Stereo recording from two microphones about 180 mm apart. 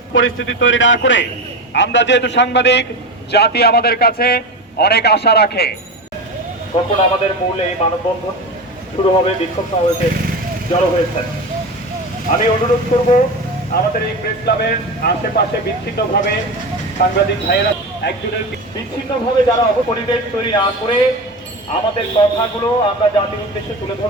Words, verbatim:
পরিস্থিতি তৈরি না করে আমরা যেহেতু সাংবাদিক, জাতি আমাদের কাছে অনেক আশা রাখে। কখন আমাদের মূল এই মানববন্ধন শুরু হবে, বিক্ষোভ সমাবেশে জড়ো হয়েছে। আমি অনুরোধ করব আমাদের এই প্রেস ক্লাবের আশেপাশে বিচ্ছিন্নভাবে সাংবাদিক ভাইয়েরা একজনের বিচ্ছিন্নভাবে যারা পরিবেশ তৈরি না করে আমাদের কথাগুলো আমরা জাতির উদ্দেশ্যে তুলে ধরব।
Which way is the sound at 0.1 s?
90° left.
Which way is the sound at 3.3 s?
65° left (ahead or behind).